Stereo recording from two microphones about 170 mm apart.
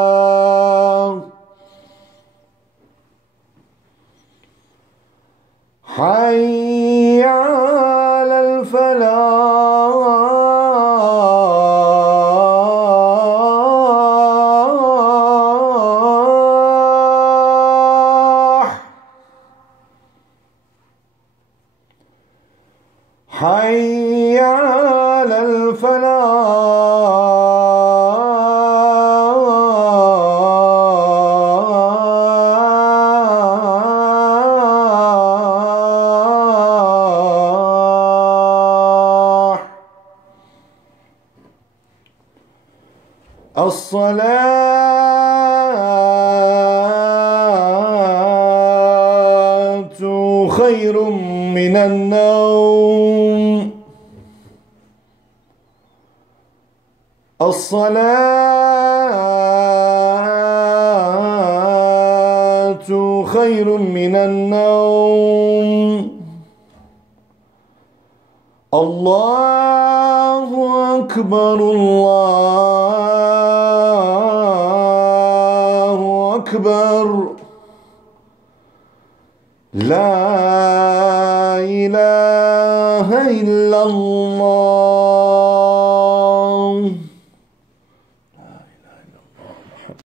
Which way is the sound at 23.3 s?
20° left (ahead or behind).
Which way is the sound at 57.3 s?
20° left (ahead or behind).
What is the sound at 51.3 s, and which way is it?
Music, 20° left (ahead or behind).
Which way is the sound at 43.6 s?
20° left (ahead or behind).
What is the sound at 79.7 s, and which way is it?
Mantra, 20° left (ahead or behind).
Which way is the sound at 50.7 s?
20° left (ahead or behind).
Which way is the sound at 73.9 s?
20° left (ahead or behind).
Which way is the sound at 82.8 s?
20° left (ahead or behind).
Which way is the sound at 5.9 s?
20° left (ahead or behind).